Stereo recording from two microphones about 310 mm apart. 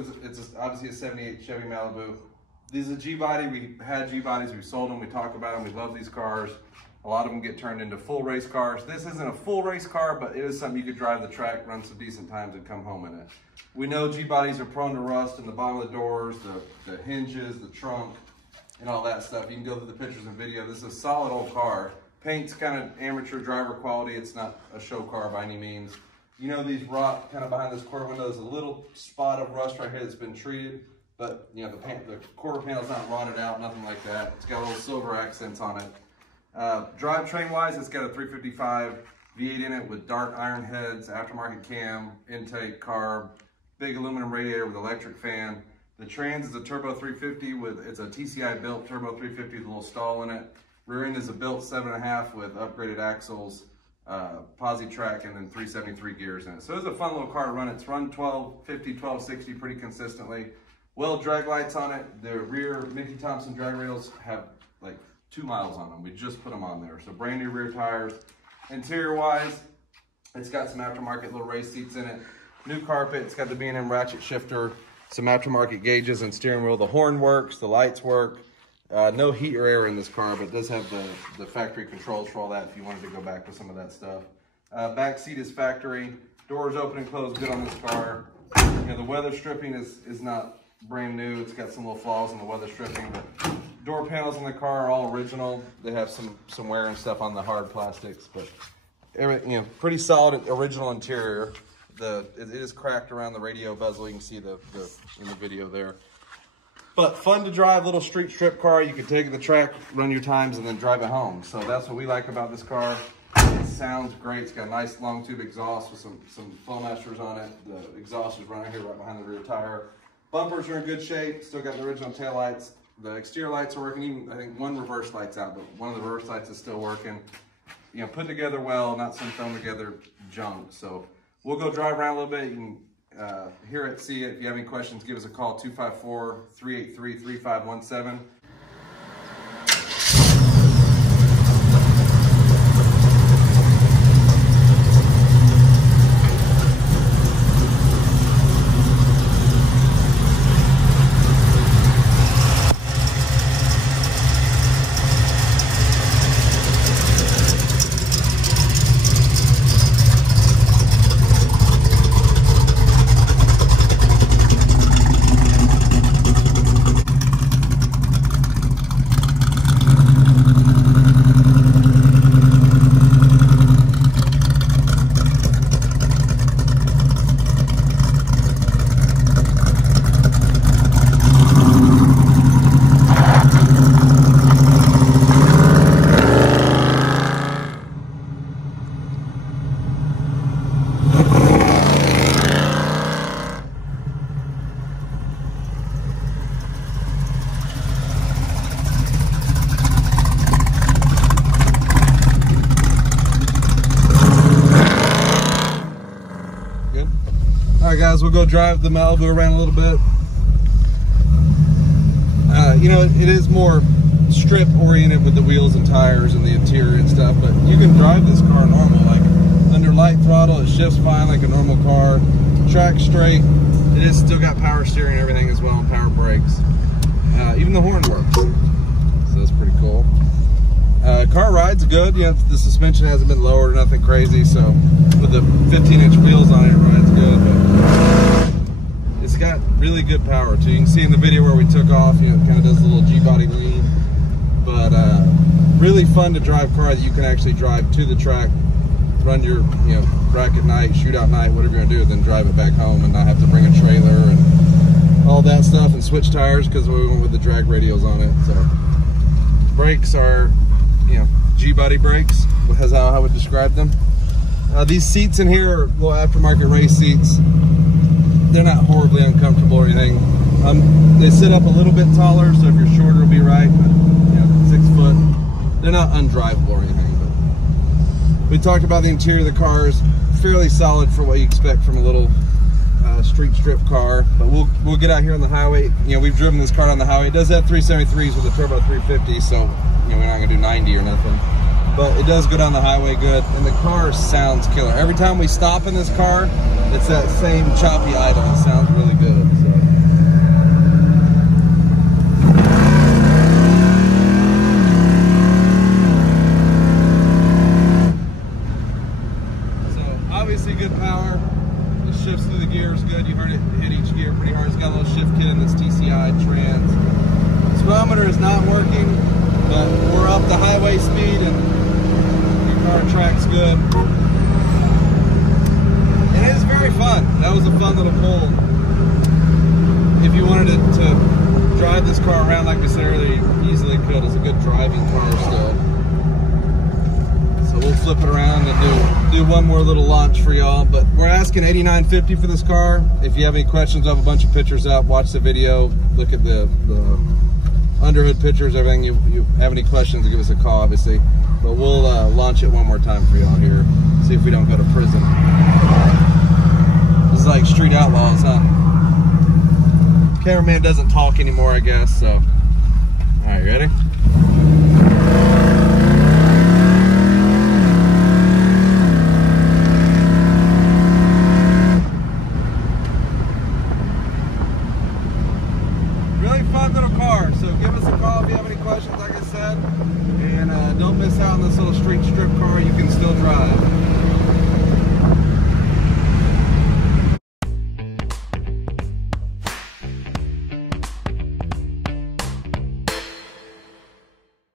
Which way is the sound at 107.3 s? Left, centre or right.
Right.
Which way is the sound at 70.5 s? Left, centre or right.
Centre.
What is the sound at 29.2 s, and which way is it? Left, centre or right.
A man's voice, centre.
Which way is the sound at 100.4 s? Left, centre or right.
Centre.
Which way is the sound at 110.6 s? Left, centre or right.
Centre.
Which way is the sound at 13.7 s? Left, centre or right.
Centre.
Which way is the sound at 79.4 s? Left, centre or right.
Right.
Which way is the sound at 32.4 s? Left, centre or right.
Centre.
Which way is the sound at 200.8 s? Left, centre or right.
Centre.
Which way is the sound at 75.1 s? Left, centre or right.
Right.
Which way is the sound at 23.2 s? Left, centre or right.
Centre.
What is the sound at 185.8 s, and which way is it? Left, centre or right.
Vehicle, centre.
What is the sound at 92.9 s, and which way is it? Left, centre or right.
Drawer open or close, centre.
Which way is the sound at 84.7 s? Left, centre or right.
Centre.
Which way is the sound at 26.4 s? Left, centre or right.
Centre.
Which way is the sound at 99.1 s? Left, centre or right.
Right.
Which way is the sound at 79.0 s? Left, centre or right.
Right.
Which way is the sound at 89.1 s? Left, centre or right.
Centre.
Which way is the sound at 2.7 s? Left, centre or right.
Centre.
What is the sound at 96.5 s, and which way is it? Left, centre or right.
Speech, centre.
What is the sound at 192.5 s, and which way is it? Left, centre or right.
Vehicle, centre.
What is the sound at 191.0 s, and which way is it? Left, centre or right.
Vehicle, left.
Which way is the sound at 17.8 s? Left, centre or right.
Centre.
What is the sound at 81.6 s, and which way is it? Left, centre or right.
Speech, centre.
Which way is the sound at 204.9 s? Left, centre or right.
Centre.